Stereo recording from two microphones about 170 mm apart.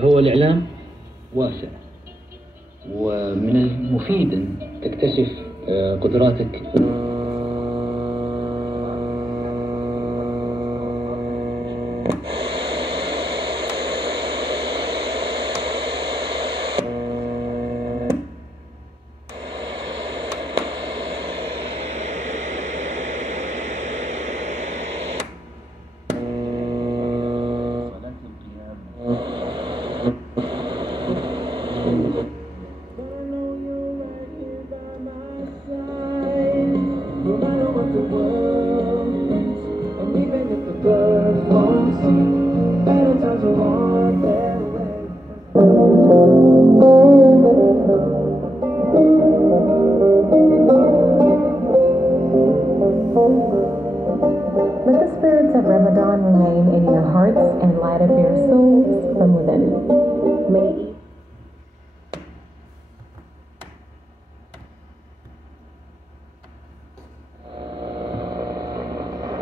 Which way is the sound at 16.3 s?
75° right (ahead or behind).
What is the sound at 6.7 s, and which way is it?
Mains hum, 30° right (ahead or behind).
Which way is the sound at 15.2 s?
75° right (ahead or behind).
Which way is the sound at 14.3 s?
75° right (ahead or behind).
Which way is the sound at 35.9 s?
25° right (ahead or behind).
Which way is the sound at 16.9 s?
30° right (ahead or behind).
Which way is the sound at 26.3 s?
25° right (ahead or behind).